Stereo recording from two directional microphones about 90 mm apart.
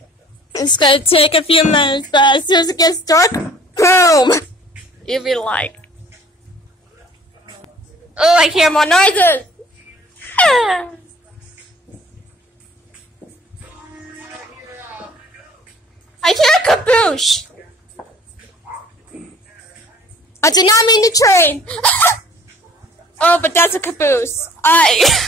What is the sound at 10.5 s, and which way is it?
A woman's voice, centre (ahead or behind).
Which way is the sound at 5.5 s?
15° left (ahead or behind).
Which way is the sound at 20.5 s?
45° left (ahead or behind).